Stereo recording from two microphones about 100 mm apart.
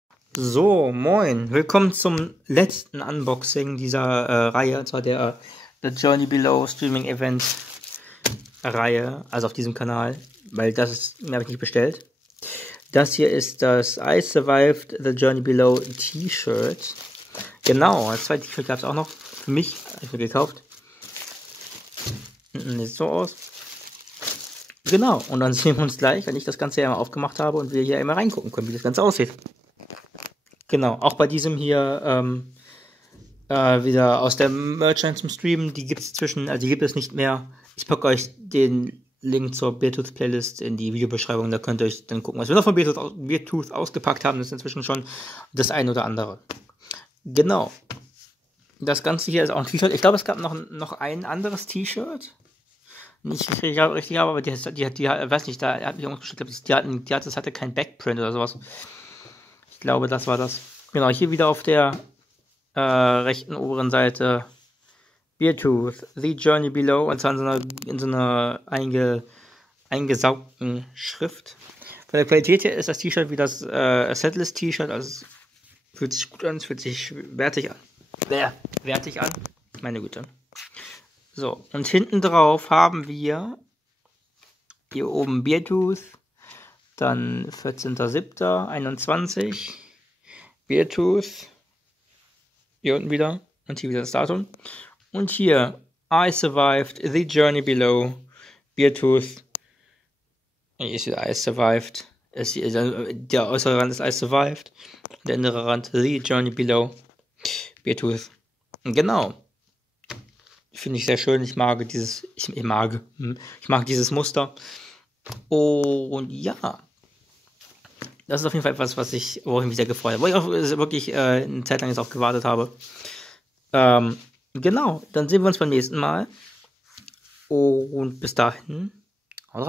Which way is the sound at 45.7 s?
35° left (ahead or behind).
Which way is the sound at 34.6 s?
35° right (ahead or behind).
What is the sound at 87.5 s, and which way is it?
Speech, 35° left (ahead or behind).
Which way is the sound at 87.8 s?
25° left (ahead or behind).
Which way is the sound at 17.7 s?
5° left (ahead or behind).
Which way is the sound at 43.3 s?
10° left (ahead or behind).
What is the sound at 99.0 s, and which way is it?
Speech, 20° left (ahead or behind).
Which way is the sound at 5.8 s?
30° left (ahead or behind).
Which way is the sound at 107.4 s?
5° left (ahead or behind).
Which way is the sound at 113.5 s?
15° left (ahead or behind).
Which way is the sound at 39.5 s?
10° left (ahead or behind).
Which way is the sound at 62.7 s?
5° left (ahead or behind).